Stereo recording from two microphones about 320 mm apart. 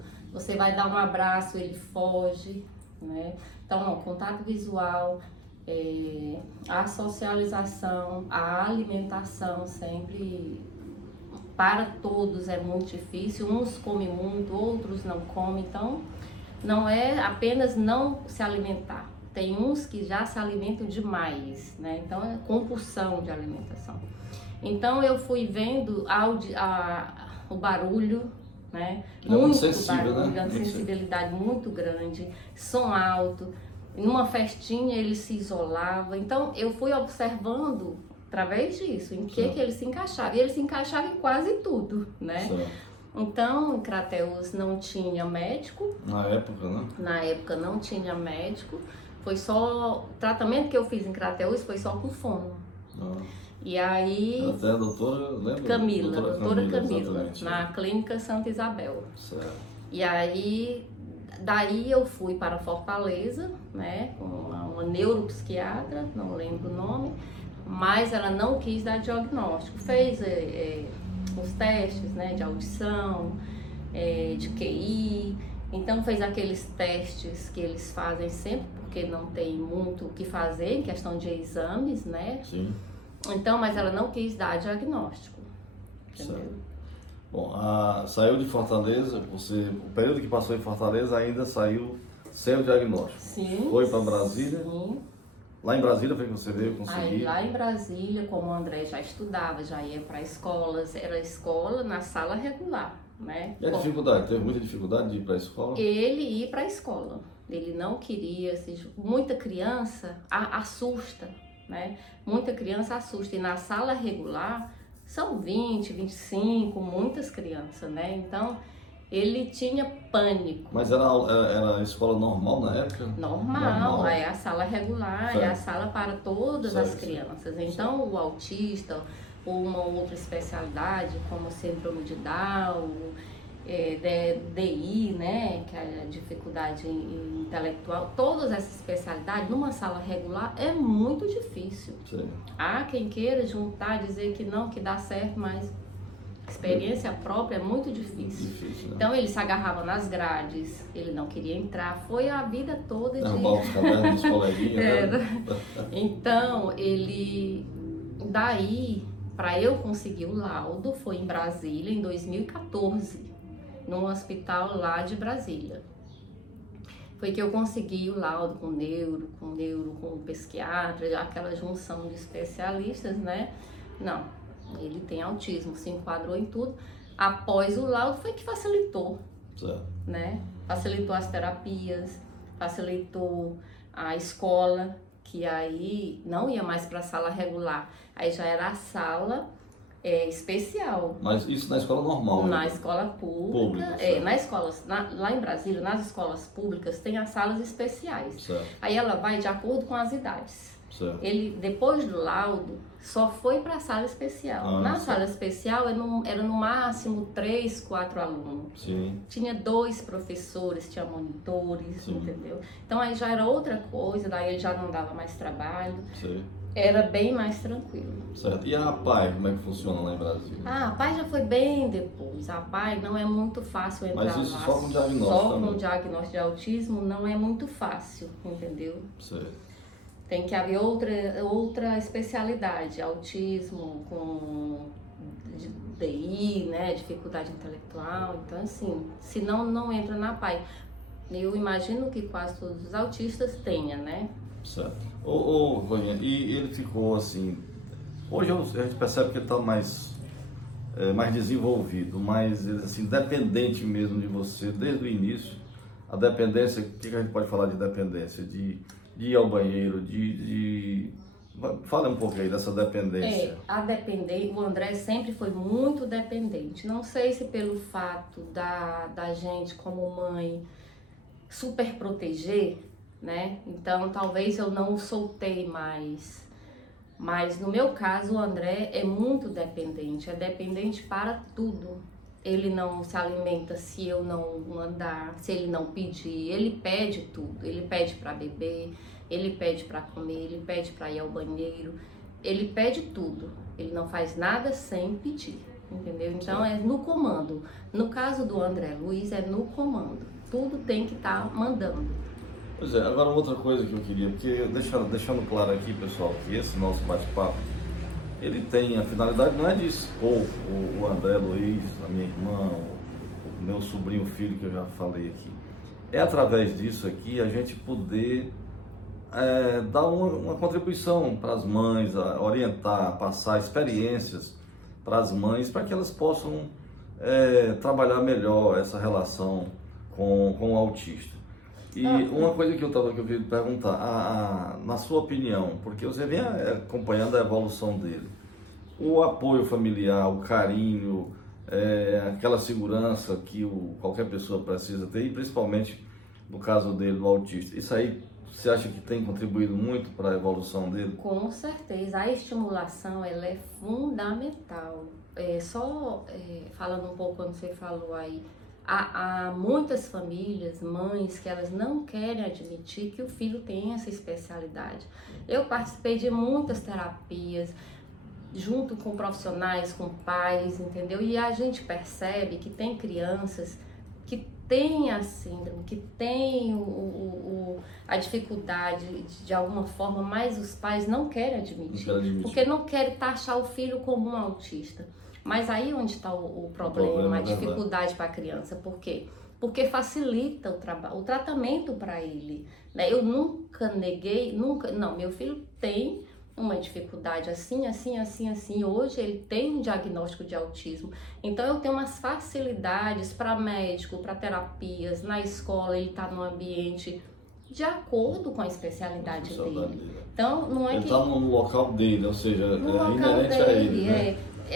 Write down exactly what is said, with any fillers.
Você vai dar um abraço, ele foge, né? Então, ó, contato visual, é, a socialização, a alimentação sempre para todos é muito difícil. Uns comem muito, outros não comem. Então, não é apenas não se alimentar. Tem uns que já se alimentam demais, né? Então, é compulsão de alimentação. Então, eu fui vendo a, a, o barulho, né? Muito, muito sensível, barulho, né? Uma sensibilidade muito grande, som alto. Numa festinha, ele se isolava. Então, eu fui observando através disso, em que, que ele se encaixava. E ele se encaixava em quase tudo, né? Sim. Então, em Crateús não tinha médico. Na época, né? Na época não tinha médico. Foi só... O tratamento que eu fiz em Crateús foi só com fono. Ah. E aí... Até a doutora, lembra? Camila, doutora, doutora Camila, Camila na Clínica Santa Isabel. Certo. E aí, daí eu fui para Fortaleza, né? Com uma, uma neuropsiquiatra, não lembro o nome. Mas ela não quis dar diagnóstico. Fez é, é, os testes, né, de audição, é, de Q I. Então fez aqueles testes que eles fazem sempre, porque não tem muito o que fazer em questão de exames, né? Sim. Então, mas ela não quis dar diagnóstico. Entendeu? Certo. Bom, a, saiu de Fortaleza, você, o período que passou em Fortaleza ainda saiu sem o diagnóstico. Sim. Foi para Brasília? Sim. Lá em Brasília foi que você veio conseguir? Aí, lá em Brasília, como o André já estudava, já ia para escolas, era escola na sala regular, né? E a dificuldade? Teve muita dificuldade de ir para a escola? Ele ir para a escola. Ele não queria, assim, muita criança a, assusta, né? Muita criança assusta. E na sala regular são vinte, vinte e cinco, muitas crianças, né? Então... ele tinha pânico. Mas era, era a escola normal na época? Normal, normal. É a sala regular, certo. É a sala para todas certo. As crianças. Então, certo. O autista, ou uma outra especialidade, como síndrome de Down, é, D I, né, que é a dificuldade intelectual, todas essas especialidades, numa sala regular, é muito difícil. Sim. Há quem queira juntar, dizer que não, que dá certo, mas... experiência própria é muito difícil. difícil né? Então ele se agarrava nas grades, ele não queria entrar, foi a vida toda de... Derrubar os cadernos dos coleguinhas. Né? Então ele, daí, para eu conseguir o laudo, foi em Brasília em dois mil e quatorze, num hospital lá de Brasília. Foi que eu consegui o laudo com neuro, com neuro, com psiquiatra, aquela junção de especialistas, né? Não. Ele tem autismo, se enquadrou em tudo. Após o laudo foi que facilitou, certo. Né? Facilitou as terapias, facilitou a escola, que aí não ia mais para a sala regular, aí já era a sala é, especial. Mas isso na escola normal? Na né? escola pública, pública é, na escola, na, lá em Brasília, nas escolas públicas tem as salas especiais. Certo. Aí ela vai de acordo com as idades. Certo. Ele, depois do laudo, só foi para a sala especial. Ah, Na certo. Sala especial era no, era no máximo três, quatro alunos. Sim. Tinha dois professores, tinha monitores, Sim. entendeu? Então aí já era outra coisa, daí ele já não dava mais trabalho. Sim. Era bem mais tranquilo. Certo. E a A P A I, como é que funciona lá em Brasília? Ah, a A P A I já foi bem depois. A A P A I não é muito fácil entrar lá. Mas isso lá. Só com diagnóstico Só também. com diagnóstico de autismo não é muito fácil, entendeu? Certo. Tem que haver outra, outra especialidade, autismo com D I, né, dificuldade intelectual. Então, assim, senão não entra na A P A I. Eu imagino que quase todos os autistas tenham, né? Certo. Ô, ô, Roinha, e ele ficou assim... Hoje a gente percebe que ele está mais, é, mais desenvolvido, mais assim, dependente mesmo de você, desde o início. A dependência, o que a gente pode falar de dependência? De, de ir ao banheiro, de... de... Fala um pouco aí dessa dependência. É, a dependência, o André sempre foi muito dependente. Não sei se pelo fato da, da gente como mãe super proteger, né? Então talvez eu não o soltei mais. Mas no meu caso o André é muito dependente, é dependente para tudo. Ele não se alimenta se eu não mandar, se ele não pedir, ele pede tudo. Ele pede para beber, ele pede para comer, ele pede para ir ao banheiro, ele pede tudo. Ele não faz nada sem pedir, entendeu? Então é no comando. No caso do André Luiz é no comando. Tudo tem que estar tá mandando. Pois é, agora outra coisa que eu queria, porque deixando, deixando claro aqui, pessoal, que esse nosso bate-papo, ele tem a finalidade, não é de expor o, o André Luiz, a minha irmã, o, o meu sobrinho filho que eu já falei aqui. É através disso aqui a gente poder é, dar uma, uma contribuição para as mães, a orientar, passar experiências para as mães, para que elas possam é, trabalhar melhor essa relação com, com o autista. E uma coisa que eu estava que eu queria perguntar, a, a, na sua opinião, porque você vem acompanhando a evolução dele, o apoio familiar, o carinho, é, aquela segurança que o, qualquer pessoa precisa ter, e principalmente no caso dele, do autista, isso aí você acha que tem contribuído muito para a evolução dele? Com certeza, a estimulação ela é fundamental. É, só é, falando um pouco quando você falou aí, Há, há muitas famílias, mães, que elas não querem admitir que o filho tem essa especialidade. Eu participei de muitas terapias, junto com profissionais, com pais, entendeu? E a gente percebe que tem crianças que têm a síndrome, que têm o, o, o, a dificuldade de, de alguma forma, mas os pais não querem admitir, não admitir. Porque não querem taxar o filho como um autista. Mas aí onde está o, o problema, o problema, a dificuldade para a criança. Por quê? Porque facilita o, traba- o tratamento para ele. Né? Eu nunca neguei, nunca... Não, meu filho tem uma dificuldade assim, assim, assim, assim. Hoje ele tem um diagnóstico de autismo. Então eu tenho umas facilidades para médico, para terapias, na escola ele está num ambiente de acordo com a especialidade dele. Então não é ele que... Ele está no local dele, ou seja, no é inerente a ele, né? É,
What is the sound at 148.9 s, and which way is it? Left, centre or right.
A woman's voice, centre.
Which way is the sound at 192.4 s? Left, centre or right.
Centre.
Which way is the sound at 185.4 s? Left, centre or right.
Centre.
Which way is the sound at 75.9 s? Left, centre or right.
Centre.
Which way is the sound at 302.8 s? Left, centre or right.
Centre.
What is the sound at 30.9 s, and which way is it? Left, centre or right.
A woman's voice, centre.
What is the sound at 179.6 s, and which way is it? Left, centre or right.
Speech, centre.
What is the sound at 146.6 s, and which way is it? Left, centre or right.
A woman's voice, centre.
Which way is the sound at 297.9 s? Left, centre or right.
Centre.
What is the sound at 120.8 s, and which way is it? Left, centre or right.
Speech, centre.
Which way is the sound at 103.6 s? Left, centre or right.
Centre.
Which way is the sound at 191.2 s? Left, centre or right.
Centre.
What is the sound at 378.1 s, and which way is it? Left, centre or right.
A woman's voice, centre.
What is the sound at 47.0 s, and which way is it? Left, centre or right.
Speech, centre.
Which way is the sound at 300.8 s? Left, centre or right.
Centre.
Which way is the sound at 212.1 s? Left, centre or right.
Centre.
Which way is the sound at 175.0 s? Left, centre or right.
Centre.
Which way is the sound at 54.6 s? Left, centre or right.
Centre.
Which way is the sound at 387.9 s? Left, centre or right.
Centre.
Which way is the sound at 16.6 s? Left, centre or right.
Centre.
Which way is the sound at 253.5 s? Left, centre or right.
Centre.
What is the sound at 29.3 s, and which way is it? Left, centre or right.
A man's voice, centre.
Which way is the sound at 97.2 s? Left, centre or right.
Centre.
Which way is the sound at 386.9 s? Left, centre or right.
Centre.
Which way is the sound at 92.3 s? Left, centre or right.
Centre.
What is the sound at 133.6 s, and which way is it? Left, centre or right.
A woman's voice, centre.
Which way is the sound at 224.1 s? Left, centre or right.
Centre.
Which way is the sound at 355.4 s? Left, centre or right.
Centre.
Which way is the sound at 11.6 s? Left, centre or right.
Centre.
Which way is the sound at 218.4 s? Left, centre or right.
Centre.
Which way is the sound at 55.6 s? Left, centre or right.
Centre.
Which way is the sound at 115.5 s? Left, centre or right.
Centre.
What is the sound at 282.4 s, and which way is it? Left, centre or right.
A woman's voice, centre.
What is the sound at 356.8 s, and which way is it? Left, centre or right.
Speech, centre.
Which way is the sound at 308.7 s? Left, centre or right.
Centre.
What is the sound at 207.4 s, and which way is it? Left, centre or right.
A woman's voice, centre.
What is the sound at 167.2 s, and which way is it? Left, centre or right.
Speech, centre.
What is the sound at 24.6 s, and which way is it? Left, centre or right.
A woman's voice, centre.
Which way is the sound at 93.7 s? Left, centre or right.
Centre.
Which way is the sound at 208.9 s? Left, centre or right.
Centre.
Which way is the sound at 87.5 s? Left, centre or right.
Centre.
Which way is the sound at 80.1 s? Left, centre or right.
Centre.